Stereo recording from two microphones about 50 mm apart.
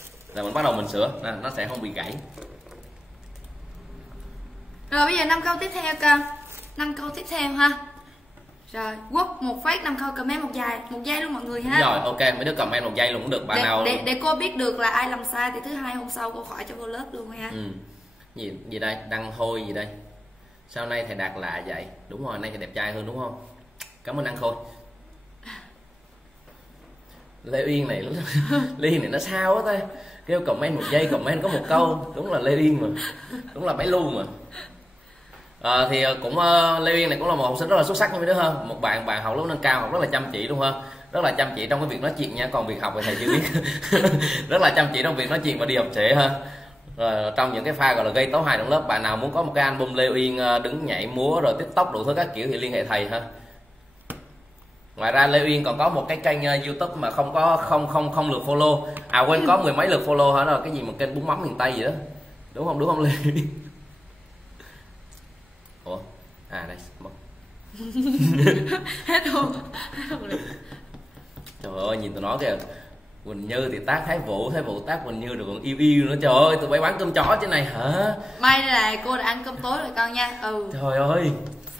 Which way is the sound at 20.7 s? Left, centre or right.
Centre.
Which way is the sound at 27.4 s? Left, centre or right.
Centre.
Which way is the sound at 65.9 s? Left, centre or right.
Centre.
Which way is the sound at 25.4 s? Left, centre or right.
Centre.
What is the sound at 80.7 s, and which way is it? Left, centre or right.
Speech, centre.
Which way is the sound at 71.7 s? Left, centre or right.
Centre.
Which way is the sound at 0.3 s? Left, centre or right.
Centre.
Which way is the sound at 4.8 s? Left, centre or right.
Centre.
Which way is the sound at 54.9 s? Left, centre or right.
Centre.